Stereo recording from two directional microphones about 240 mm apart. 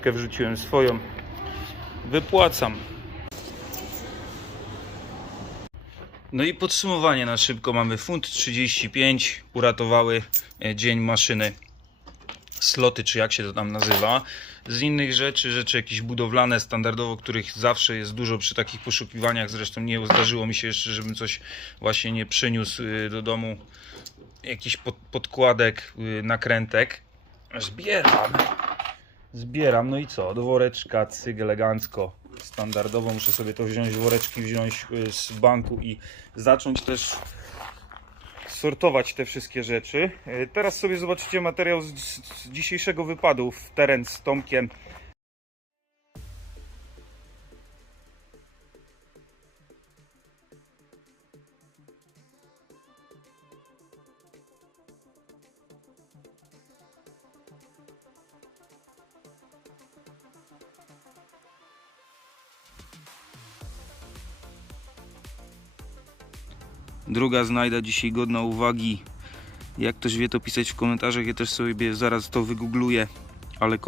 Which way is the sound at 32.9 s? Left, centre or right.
Right.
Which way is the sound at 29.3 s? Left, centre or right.
Centre.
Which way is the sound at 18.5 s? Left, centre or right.
Centre.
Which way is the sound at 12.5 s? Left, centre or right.
Centre.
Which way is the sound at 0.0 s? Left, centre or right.
Centre.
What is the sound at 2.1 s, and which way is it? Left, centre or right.
Speech, centre.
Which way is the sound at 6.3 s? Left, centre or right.
Centre.